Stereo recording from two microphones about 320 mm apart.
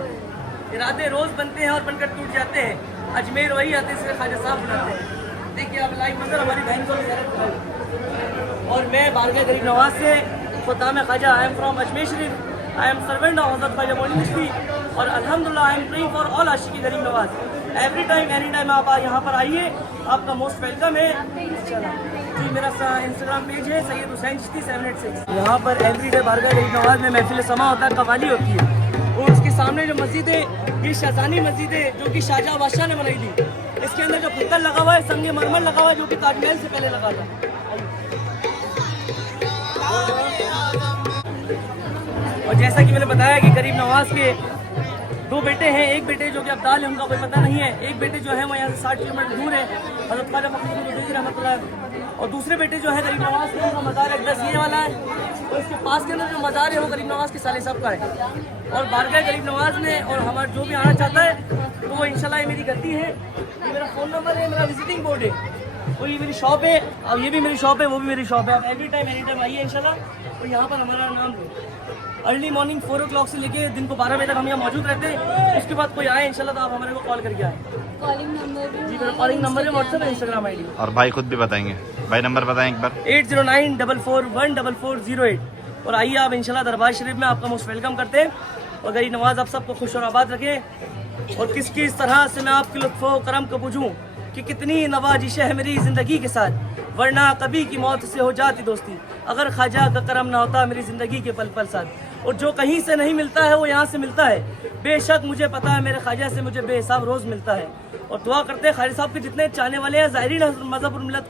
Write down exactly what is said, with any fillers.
इरादे रोज बनते हैं और बनकर टूट जाते हैं। अजमेर वही आते हैं ख्वाजा साहब बुलाते हैं। देखिए आप लाइव मंजर हमारी बहन को और मैं बारगाह गरीब नवाज से खुदा में Khwaja I am from Ajmer Sharif. I am servant of हज़रत ख्वाजा मौलवी चिश्ती और अल्हम्दुलिल्लाह I am praying for all आशिकी गरीब Nawaz. Every time any time आप यहाँ पर आइए, आपका मोस्ट वेलकम है। जी मेरा इंस्टाग्राम पेज है Syed Hussain Chishti seven eight six. यहाँ पर एवरी डे बारगाह गरीब नवाज में महफिल समा होता है, कवाली होती है और उसके सामने जो मस्जिद है ये शाहजानी मस्जिद है जो कि शाहजहाँ बादशाह ने बनाई थी। इसके अंदर जो पत्थर लगा हुआ है संगे मरमर लगा हुआ है जो कि ताजमहल से पहले लगा था। और जैसा कि मैंने बताया कि गरीब नवाज के दो बेटे हैं, एक बेटे जो कि अब्दाल है उनका कोई पता नहीं है, एक बेटे जो है वो यहाँ से साठ किलोमीटर दूर है हज़रत ख्वाजा फखरुद्दीन रहमतुल्लाह, और दूसरे बेटे जो है गरीब नवाज के उनका मज़ार अकदस ये वाला है और इसके पास के अंदर जो मज़ार है वो गरीब नवाज के साले साहब का है। और बारगाह गरीब नवाज में और हमारा जो भी आना चाहता है तो वो इंशाल्लाह ये मेरी गलती है, ये मेरा फ़ोन नंबर है, मेरा विजिटिंग बोर्ड है और ये मेरी शॉप है और ये भी मेरी शॉप है वो भी मेरी शॉप है। आप एवरी टाइम एनी टाइम आइए इंशाल्लाह और यहाँ पर हमारा नाम है। अर्ली मॉर्निंग फोर ओ क्लॉक से लेके दिन को बारह बजे तक हम यहाँ मौजूद रहते हैं। उसके बाद कोई आए इंशाल्लाह तो आप हमारे को कॉल करके आए। कॉलिंग नंबर जी मेरा कॉलिंग नंबर है, व्हाट्सएप इंस्टाग्राम आई डी। और भाई खुद भी बताएंगे, भाई नंबर बताएं एक बार। Eight zero nine double four one double four zero eight. और आइए आप इंशाल्लाह दरबार शरीफ में आपका मोस्ट वेलकम करते हैं और गरीब नवाज आप सबको खुश और आबाद रखे। और किस किस तरह से मैं आपके लुत्फ़ो करम को पूछूँ कि कितनी नवाजिश है मेरी ज़िंदगी के साथ, वरना कभी की मौत से हो जाती दोस्ती, अगर ख्वाजा का करम ना होता मेरी ज़िंदगी के पल पल साथ। और जो कहीं से नहीं मिलता है वो यहाँ से मिलता है, बेशक मुझे पता है मेरे ख्वाजा से मुझे बेहिसाब रोज़ मिलता है। और दुआ करते हैं ख्वाजा साहब के जितने चाहने वाले हैं ज़ाहिरीन मज़हब और मिल्लत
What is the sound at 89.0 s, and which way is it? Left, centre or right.
A man's voice, centre.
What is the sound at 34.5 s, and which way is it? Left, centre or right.
Speech, centre.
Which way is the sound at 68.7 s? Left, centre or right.
Right.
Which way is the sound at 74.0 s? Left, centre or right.
Centre.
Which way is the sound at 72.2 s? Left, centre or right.
Centre.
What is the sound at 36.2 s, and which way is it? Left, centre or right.
Speech, centre.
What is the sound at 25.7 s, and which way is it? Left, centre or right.
Speech, centre.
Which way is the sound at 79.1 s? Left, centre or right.
Centre.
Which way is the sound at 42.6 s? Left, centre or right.
Centre.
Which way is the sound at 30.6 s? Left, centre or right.
Left.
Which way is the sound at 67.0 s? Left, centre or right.
Centre.